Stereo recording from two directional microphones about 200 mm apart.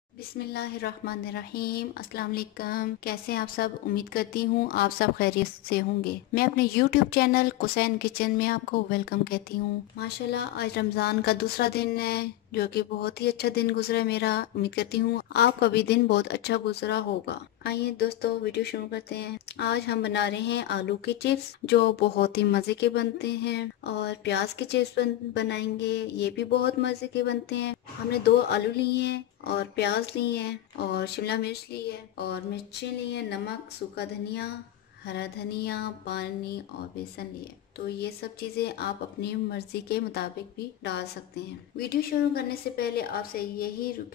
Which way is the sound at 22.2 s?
55° left (ahead or behind).